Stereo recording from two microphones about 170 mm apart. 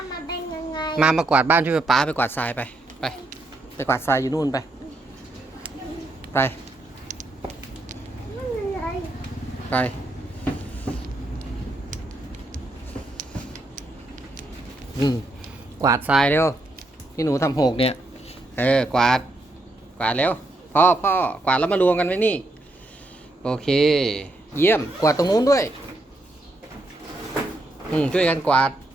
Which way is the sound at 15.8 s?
20° right (ahead or behind).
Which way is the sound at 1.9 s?
5° left (ahead or behind).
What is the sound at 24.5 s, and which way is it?
Speech, 15° left (ahead or behind).